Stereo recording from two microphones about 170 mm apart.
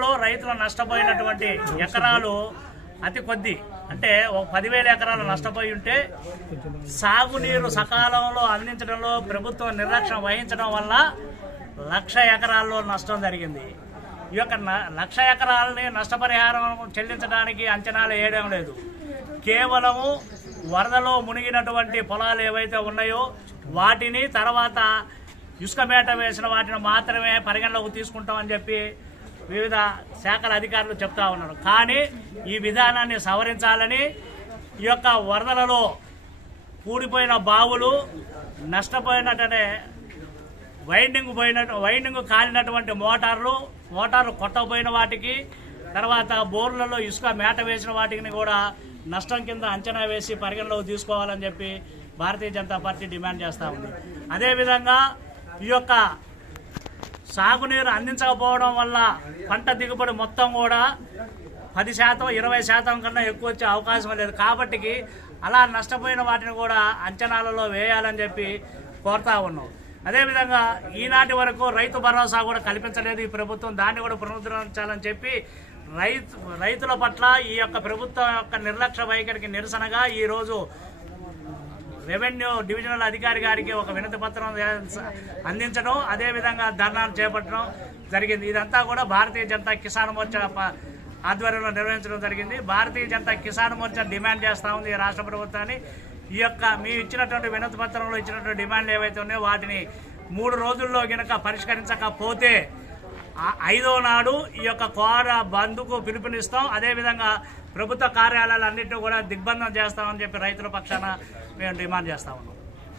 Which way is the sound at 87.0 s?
15° left (ahead or behind).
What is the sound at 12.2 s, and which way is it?
A man's voice, centre (ahead or behind).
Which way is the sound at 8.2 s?
15° left (ahead or behind).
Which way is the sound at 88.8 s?
15° left (ahead or behind).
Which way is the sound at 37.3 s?
10° left (ahead or behind).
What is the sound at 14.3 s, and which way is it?
A man's voice, 10° left (ahead or behind).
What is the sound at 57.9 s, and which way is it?
A man's voice, 10° left (ahead or behind).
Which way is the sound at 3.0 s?
Centre (ahead or behind).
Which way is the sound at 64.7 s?
85° left.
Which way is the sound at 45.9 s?
5° left (ahead or behind).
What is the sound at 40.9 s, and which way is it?
Speech, 10° left (ahead or behind).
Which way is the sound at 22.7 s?
5° left (ahead or behind).